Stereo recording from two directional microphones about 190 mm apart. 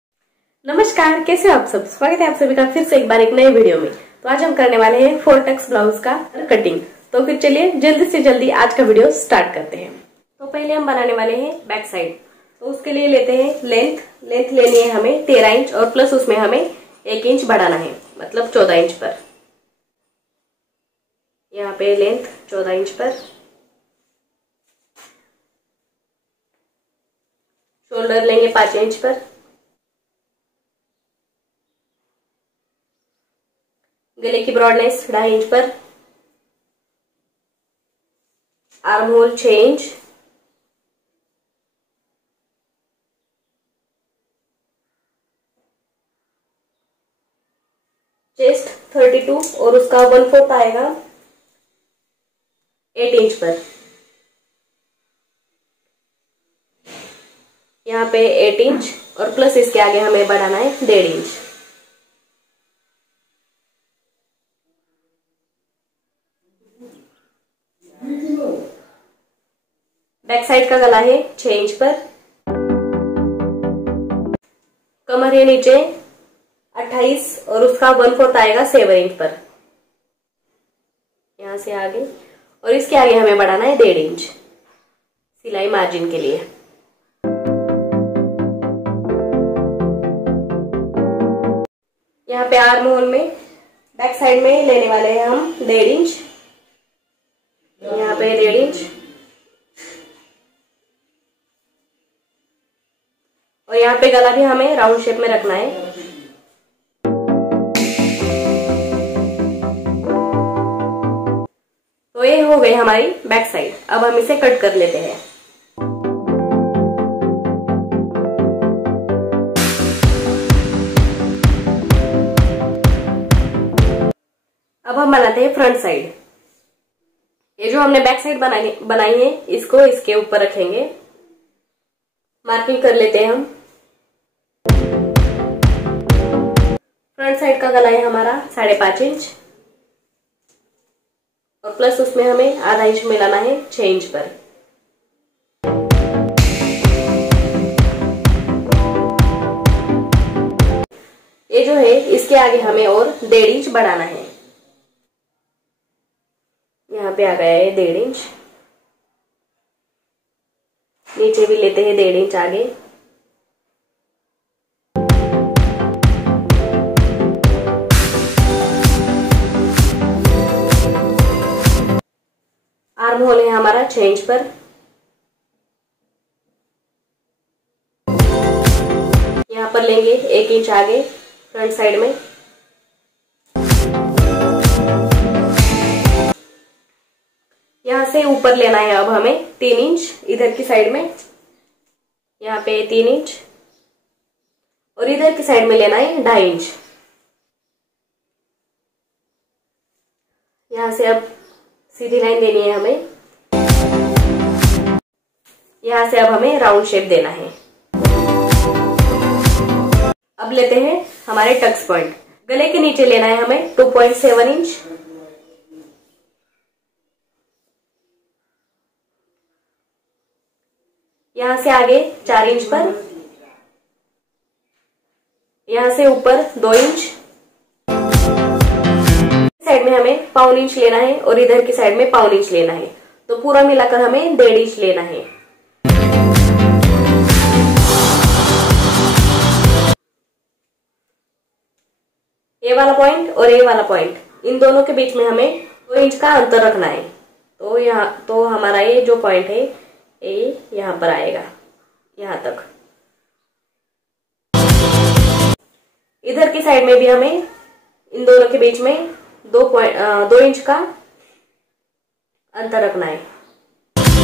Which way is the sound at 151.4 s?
15° right (ahead or behind).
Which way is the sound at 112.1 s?
10° right (ahead or behind).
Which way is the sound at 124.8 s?
10° right (ahead or behind).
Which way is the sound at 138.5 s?
10° right (ahead or behind).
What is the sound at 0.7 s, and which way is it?
A woman's voice, 5° right (ahead or behind).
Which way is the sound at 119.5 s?
Centre (ahead or behind).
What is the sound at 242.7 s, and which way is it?
Speech, 10° right (ahead or behind).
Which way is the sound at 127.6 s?
10° right (ahead or behind).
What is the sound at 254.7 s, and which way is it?
Music, centre (ahead or behind).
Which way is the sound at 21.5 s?
5° right (ahead or behind).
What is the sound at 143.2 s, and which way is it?
Speech, 20° right (ahead or behind).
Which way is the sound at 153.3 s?
15° right (ahead or behind).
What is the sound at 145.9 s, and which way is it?
Music, centre (ahead or behind).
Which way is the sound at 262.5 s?
10° right (ahead or behind).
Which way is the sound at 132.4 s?
15° right (ahead or behind).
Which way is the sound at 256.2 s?
10° right (ahead or behind).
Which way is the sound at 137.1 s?
Centre (ahead or behind).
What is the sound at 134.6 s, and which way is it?
Music, centre (ahead or behind).